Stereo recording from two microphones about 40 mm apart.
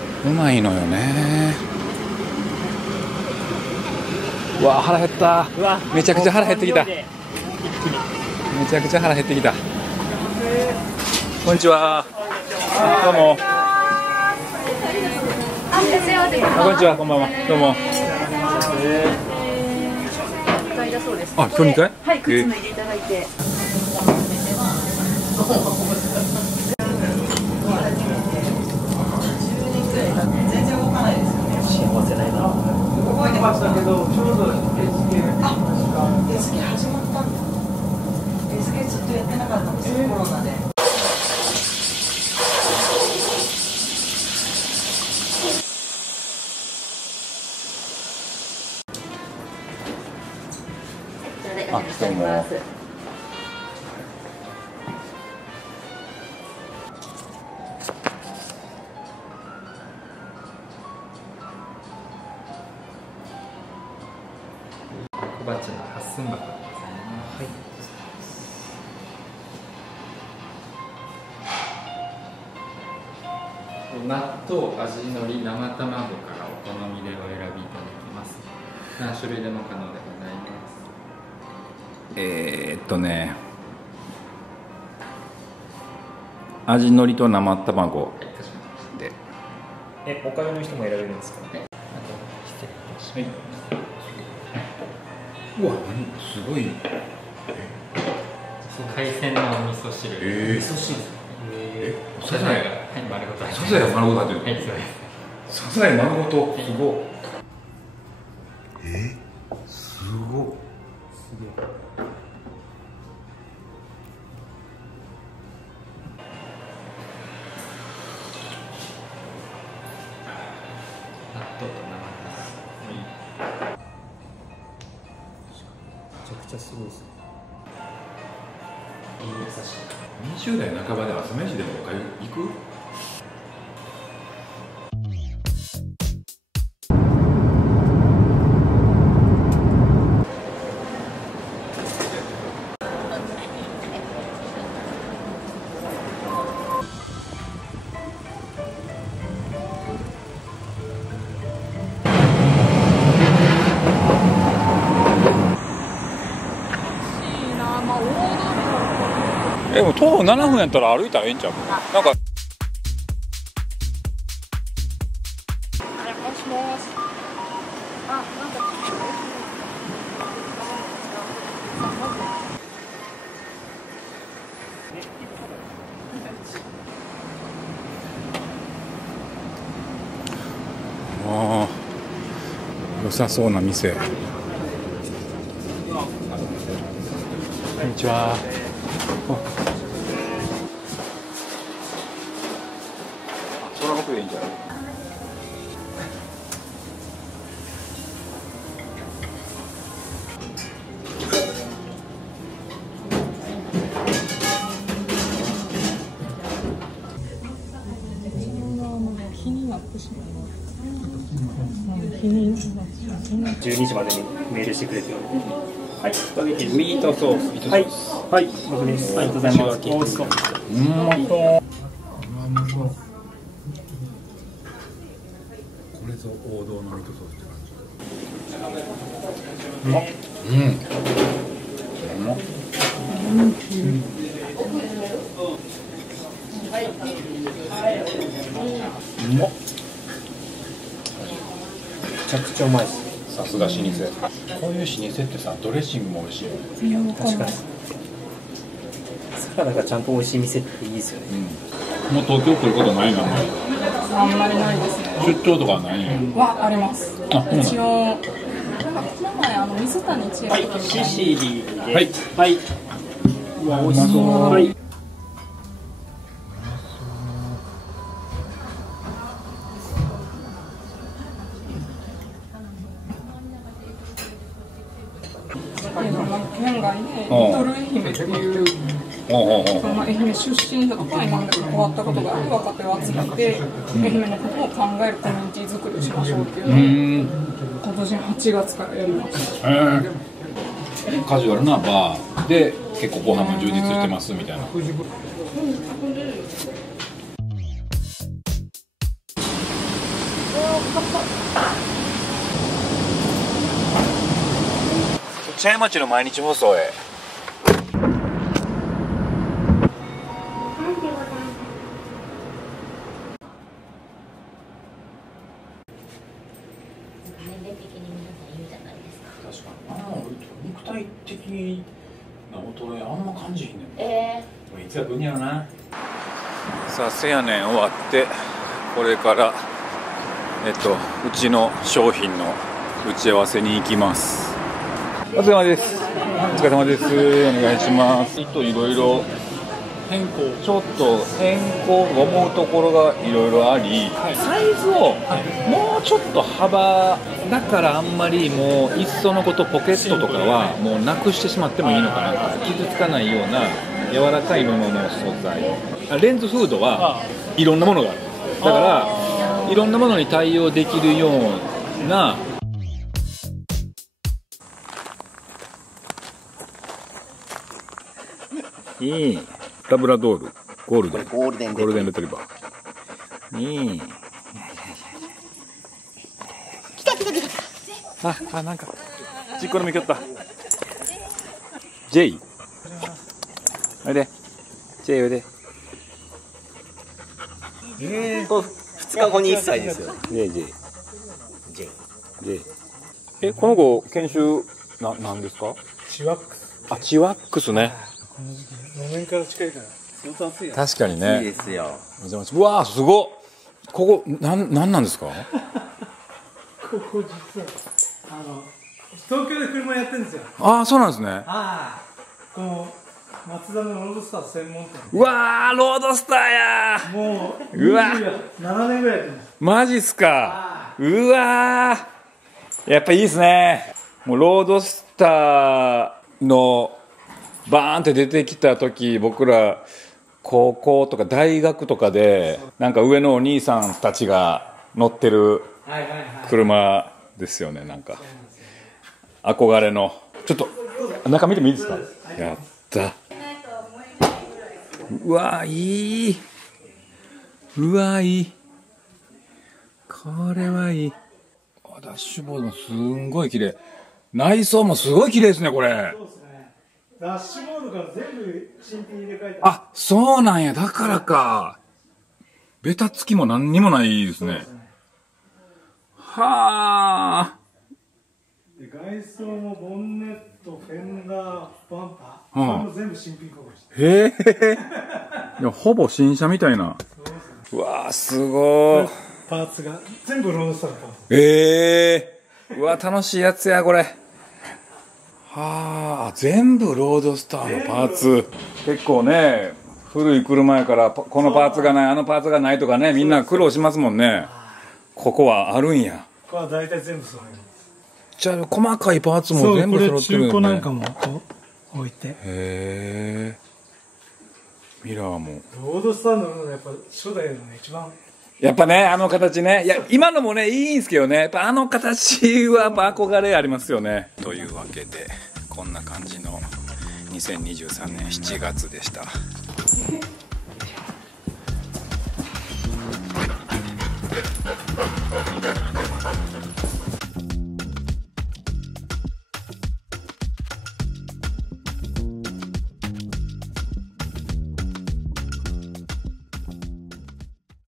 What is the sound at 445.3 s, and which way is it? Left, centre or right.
Speech, centre.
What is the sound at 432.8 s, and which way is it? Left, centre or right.
Speech, right.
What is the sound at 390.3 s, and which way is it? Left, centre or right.
Speech, right.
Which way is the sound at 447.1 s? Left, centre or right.
Centre.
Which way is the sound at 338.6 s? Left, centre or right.
Centre.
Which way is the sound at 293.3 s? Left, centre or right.
Centre.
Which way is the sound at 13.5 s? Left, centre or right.
Right.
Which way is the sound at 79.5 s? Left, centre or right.
Centre.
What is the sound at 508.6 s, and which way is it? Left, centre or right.
Speech, centre.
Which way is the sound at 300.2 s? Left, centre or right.
Right.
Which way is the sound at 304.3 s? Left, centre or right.
Left.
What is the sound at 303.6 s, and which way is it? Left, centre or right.
Train, left.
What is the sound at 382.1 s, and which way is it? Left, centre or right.
Speech, centre.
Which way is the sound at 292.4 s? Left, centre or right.
Centre.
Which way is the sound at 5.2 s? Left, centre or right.
Right.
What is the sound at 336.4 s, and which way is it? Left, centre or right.
Speech, centre.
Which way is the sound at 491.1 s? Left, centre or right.
Centre.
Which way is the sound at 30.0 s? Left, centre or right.
Centre.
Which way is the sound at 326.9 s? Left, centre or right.
Centre.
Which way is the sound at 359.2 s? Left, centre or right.
Centre.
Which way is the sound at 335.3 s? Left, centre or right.
Left.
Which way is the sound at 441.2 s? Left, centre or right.
Centre.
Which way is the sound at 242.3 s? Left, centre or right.
Centre.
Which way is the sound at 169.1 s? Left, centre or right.
Right.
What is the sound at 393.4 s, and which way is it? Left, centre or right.
Speech, right.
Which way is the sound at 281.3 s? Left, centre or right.
Centre.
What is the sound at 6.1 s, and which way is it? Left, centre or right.
Speech, centre.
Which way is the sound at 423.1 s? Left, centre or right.
Centre.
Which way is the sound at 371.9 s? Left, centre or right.
Right.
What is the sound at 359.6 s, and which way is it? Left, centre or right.
Speech, centre.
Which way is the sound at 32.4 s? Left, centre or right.
Centre.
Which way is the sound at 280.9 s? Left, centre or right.
Right.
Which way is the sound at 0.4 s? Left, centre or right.
Centre.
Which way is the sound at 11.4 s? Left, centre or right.
Centre.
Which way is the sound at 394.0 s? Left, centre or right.
Right.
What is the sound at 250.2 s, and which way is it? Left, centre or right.
Speech, right.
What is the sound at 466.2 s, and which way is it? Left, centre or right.
Speech, right.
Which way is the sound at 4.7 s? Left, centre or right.
Centre.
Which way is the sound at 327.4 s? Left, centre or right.
Centre.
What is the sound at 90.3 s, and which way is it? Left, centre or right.
A man's voice, centre.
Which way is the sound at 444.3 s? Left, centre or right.
Centre.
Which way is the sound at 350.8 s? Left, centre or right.
Centre.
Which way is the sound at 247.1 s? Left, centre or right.
Right.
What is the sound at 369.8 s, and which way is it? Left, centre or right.
Speech, right.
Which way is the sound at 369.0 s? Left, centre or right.
Right.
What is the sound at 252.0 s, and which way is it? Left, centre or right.
Speech, centre.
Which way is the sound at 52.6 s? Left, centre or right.
Centre.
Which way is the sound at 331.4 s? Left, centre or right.
Centre.